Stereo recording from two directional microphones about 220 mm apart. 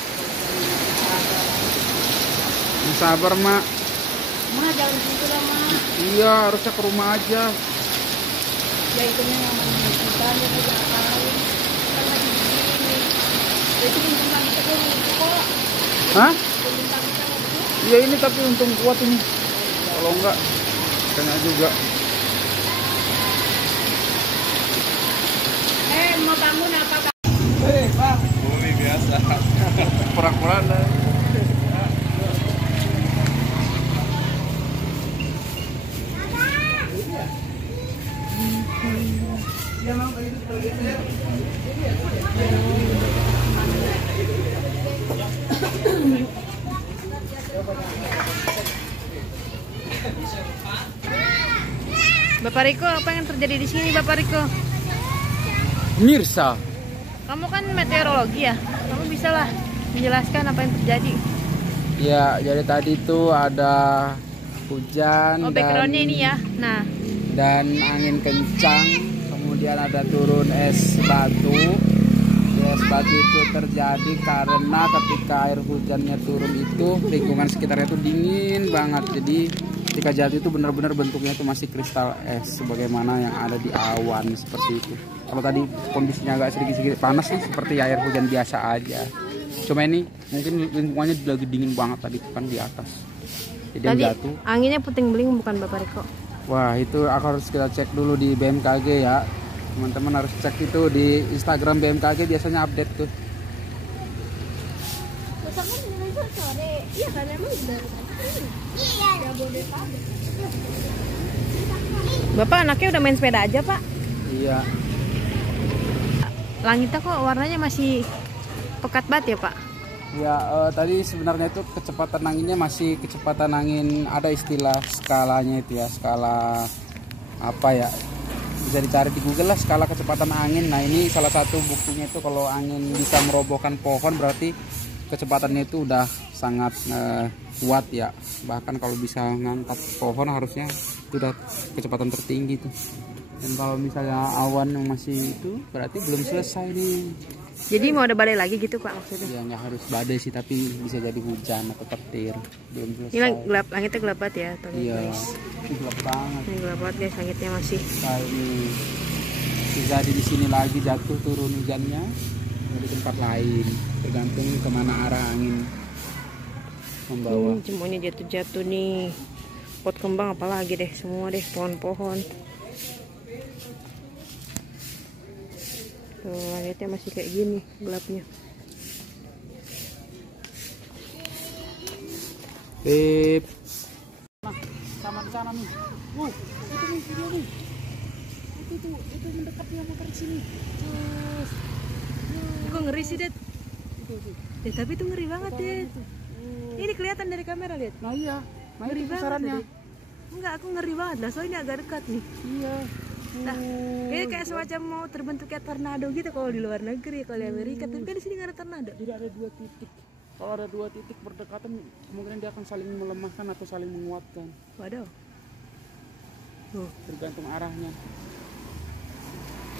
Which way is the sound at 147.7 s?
15° left (ahead or behind).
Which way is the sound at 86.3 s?
10° left (ahead or behind).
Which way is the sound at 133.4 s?
40° left (ahead or behind).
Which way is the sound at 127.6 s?
20° left (ahead or behind).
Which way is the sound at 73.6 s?
30° left (ahead or behind).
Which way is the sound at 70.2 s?
25° left (ahead or behind).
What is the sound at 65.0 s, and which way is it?
Speech, 30° left (ahead or behind).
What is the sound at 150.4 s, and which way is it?
Speech, 15° left (ahead or behind).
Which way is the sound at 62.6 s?
5° left (ahead or behind).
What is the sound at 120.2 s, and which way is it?
Speech, 15° left (ahead or behind).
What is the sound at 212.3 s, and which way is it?
Speech, 25° right (ahead or behind).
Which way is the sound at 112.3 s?
Centre (ahead or behind).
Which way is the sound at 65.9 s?
Centre (ahead or behind).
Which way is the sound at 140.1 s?
45° left (ahead or behind).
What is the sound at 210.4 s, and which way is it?
Speech, 20° right (ahead or behind).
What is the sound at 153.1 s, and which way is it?
Speech, 5° left (ahead or behind).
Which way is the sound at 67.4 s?
40° left (ahead or behind).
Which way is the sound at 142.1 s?
50° left (ahead or behind).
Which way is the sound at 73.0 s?
50° left (ahead or behind).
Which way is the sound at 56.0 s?
20° left (ahead or behind).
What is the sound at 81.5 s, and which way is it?
Speech, 10° left (ahead or behind).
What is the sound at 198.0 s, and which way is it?
A woman's voice, 20° right (ahead or behind).